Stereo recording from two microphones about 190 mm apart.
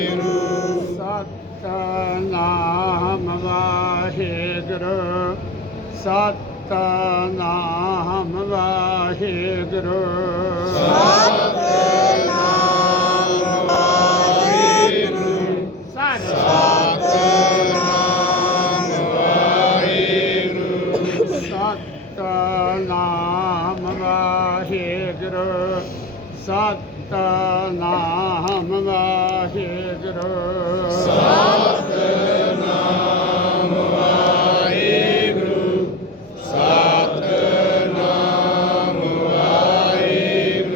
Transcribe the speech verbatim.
Satnam Waheguru Satnam Waheguru Satnam Waheguru Satnam Waheguru Satnam Waheguru Satnam Waheguru Satnam Waheguru Satnam Waheguru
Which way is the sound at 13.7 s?
15° left (ahead or behind).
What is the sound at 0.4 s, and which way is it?
Music, 35° left (ahead or behind).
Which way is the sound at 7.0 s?
15° left (ahead or behind).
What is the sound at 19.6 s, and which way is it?
Mantra, 40° left (ahead or behind).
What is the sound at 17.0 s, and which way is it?
Mantra, 15° left (ahead or behind).